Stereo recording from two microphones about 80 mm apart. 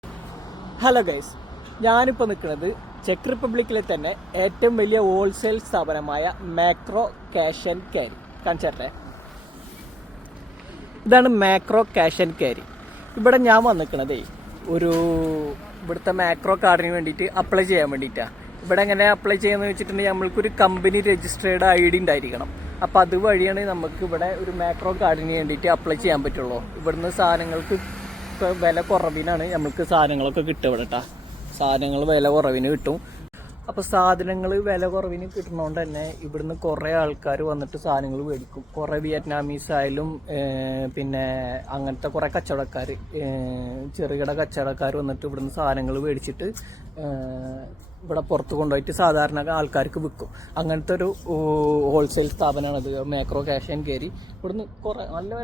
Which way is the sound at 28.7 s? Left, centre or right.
Right.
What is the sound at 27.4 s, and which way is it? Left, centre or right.
Speech, right.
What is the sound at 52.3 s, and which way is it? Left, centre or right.
Speech, right.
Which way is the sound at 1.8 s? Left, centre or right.
Right.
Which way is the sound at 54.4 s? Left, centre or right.
Right.